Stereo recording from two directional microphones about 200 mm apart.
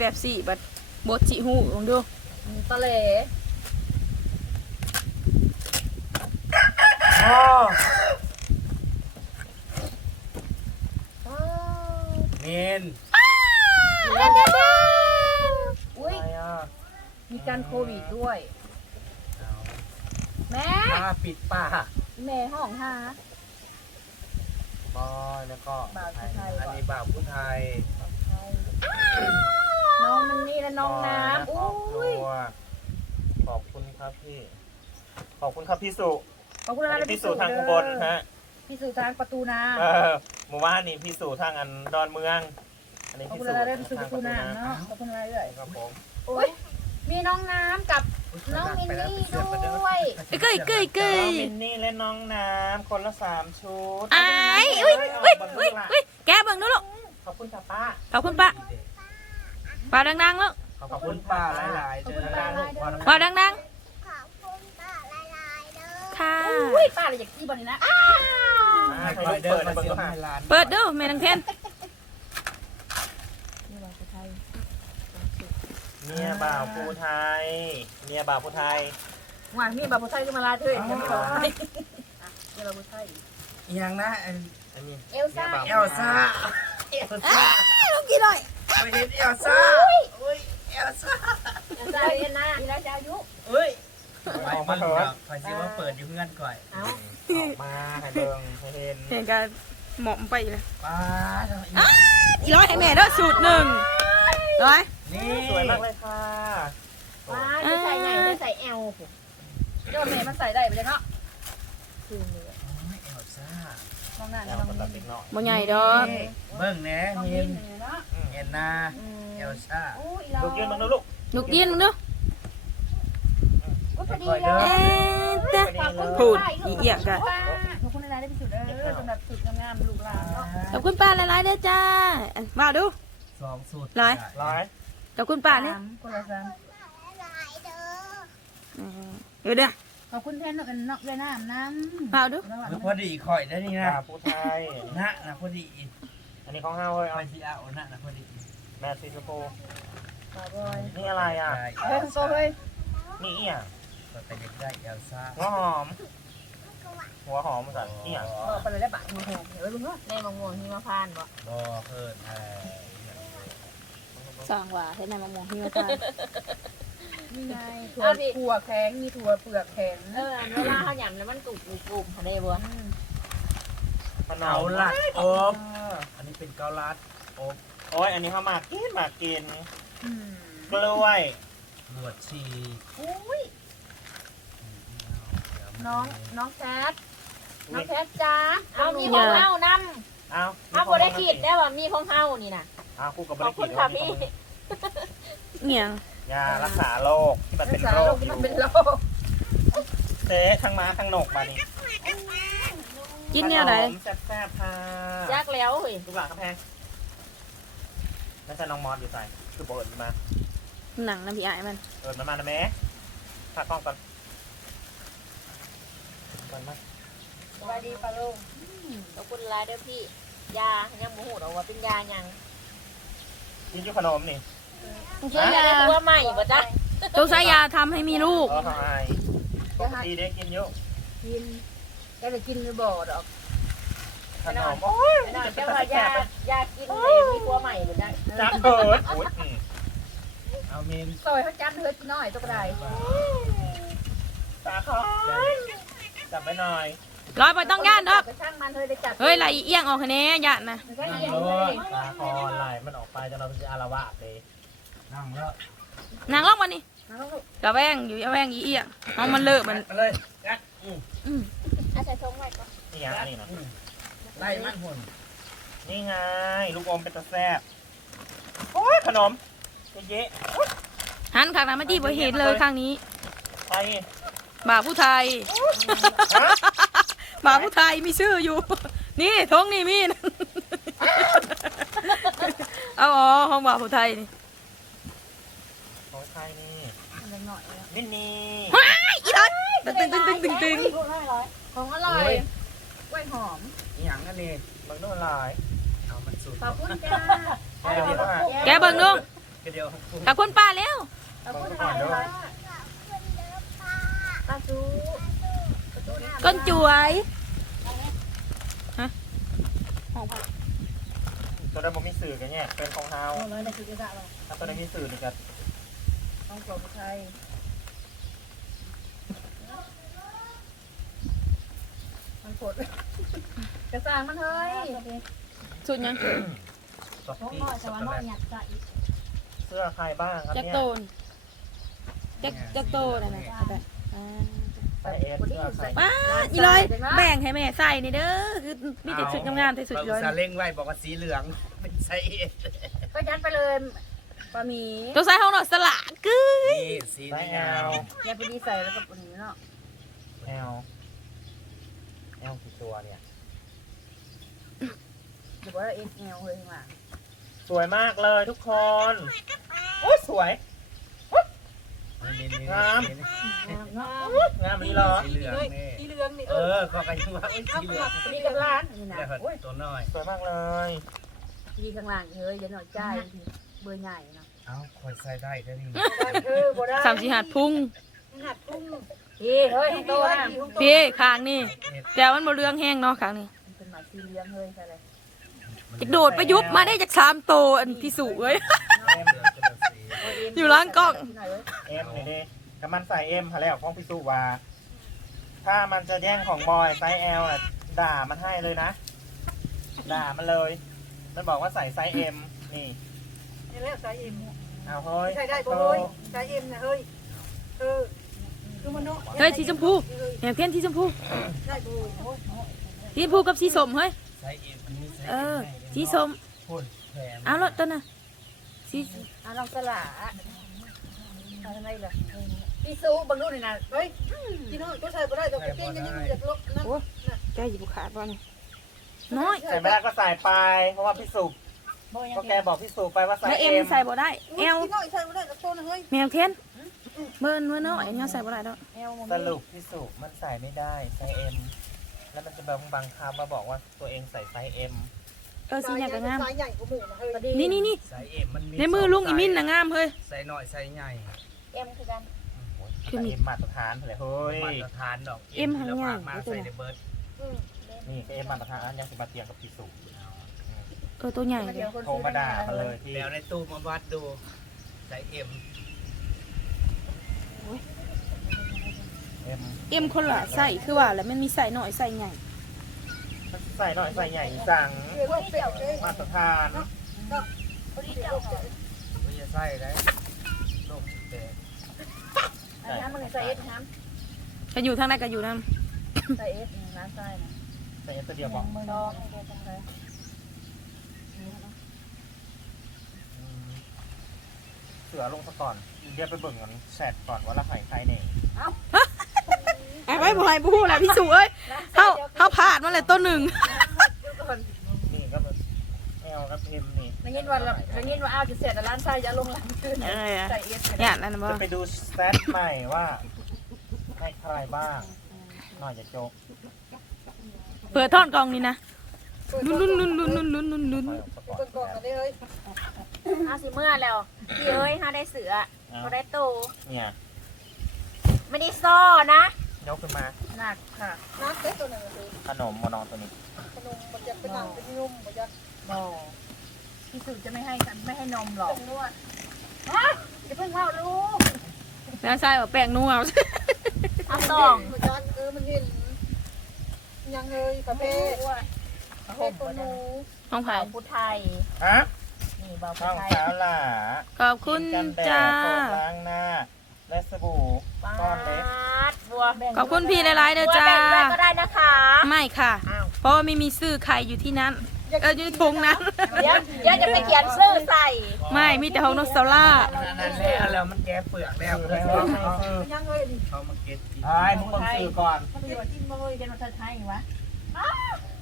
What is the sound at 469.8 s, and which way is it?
A woman's voice, 30° right (ahead or behind).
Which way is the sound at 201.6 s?
45° left (ahead or behind).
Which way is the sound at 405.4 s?
10° right (ahead or behind).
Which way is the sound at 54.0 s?
5° right (ahead or behind).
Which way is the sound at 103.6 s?
10° right (ahead or behind).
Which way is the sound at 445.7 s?
10° right (ahead or behind).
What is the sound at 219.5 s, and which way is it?
Speech, 20° right (ahead or behind).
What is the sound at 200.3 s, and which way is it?
Speech, 25° left (ahead or behind).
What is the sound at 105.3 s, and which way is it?
Speech, 10° right (ahead or behind).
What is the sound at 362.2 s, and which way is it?
Speech, 25° left (ahead or behind).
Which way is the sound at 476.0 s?
20° left (ahead or behind).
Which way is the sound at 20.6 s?
15° right (ahead or behind).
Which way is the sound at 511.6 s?
20° left (ahead or behind).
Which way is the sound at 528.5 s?
15° right (ahead or behind).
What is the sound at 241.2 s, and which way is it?
Speech, 15° right (ahead or behind).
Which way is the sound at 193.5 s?
15° right (ahead or behind).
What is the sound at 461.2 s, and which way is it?
Speech, 5° right (ahead or behind).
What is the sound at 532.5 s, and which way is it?
Speech, 10° left (ahead or behind).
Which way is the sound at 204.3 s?
10° left (ahead or behind).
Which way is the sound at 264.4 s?
10° right (ahead or behind).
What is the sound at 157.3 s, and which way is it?
A man's voice, 10° left (ahead or behind).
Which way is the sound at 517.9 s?
5° right (ahead or behind).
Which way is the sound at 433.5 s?
20° right (ahead or behind).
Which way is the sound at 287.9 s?
15° left (ahead or behind).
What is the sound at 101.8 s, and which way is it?
Speech, 25° right (ahead or behind).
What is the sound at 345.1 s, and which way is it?
Speech, centre (ahead or behind).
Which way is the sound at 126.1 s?
10° right (ahead or behind).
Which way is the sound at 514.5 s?
20° left (ahead or behind).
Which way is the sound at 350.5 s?
20° left (ahead or behind).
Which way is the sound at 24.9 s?
10° left (ahead or behind).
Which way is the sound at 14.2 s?
5° right (ahead or behind).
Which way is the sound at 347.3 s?
20° left (ahead or behind).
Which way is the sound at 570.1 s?
5° right (ahead or behind).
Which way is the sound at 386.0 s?
10° right (ahead or behind).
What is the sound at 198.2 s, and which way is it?
A woman's voice, 15° right (ahead or behind).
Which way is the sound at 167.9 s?
20° right (ahead or behind).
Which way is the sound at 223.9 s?
15° left (ahead or behind).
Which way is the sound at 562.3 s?
Centre (ahead or behind).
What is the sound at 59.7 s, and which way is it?
Speech, 5° right (ahead or behind).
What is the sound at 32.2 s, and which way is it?
A man's voice, 10° left (ahead or behind).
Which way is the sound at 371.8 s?
10° right (ahead or behind).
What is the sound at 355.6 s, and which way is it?
Speech, 5° right (ahead or behind).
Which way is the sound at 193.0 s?
15° left (ahead or behind).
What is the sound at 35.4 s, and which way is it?
A man's voice, 15° left (ahead or behind).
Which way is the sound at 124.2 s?
10° right (ahead or behind).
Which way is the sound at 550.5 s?
Centre (ahead or behind).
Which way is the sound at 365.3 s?
5° right (ahead or behind).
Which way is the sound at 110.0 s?
15° right (ahead or behind).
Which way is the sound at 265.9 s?
10° left (ahead or behind).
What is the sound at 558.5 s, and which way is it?
Moo, 15° right (ahead or behind).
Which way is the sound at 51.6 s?
10° left (ahead or behind).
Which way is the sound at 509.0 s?
10° right (ahead or behind).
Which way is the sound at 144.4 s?
15° left (ahead or behind).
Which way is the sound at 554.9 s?
20° left (ahead or behind).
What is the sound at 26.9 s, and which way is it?
Speech, 5° right (ahead or behind).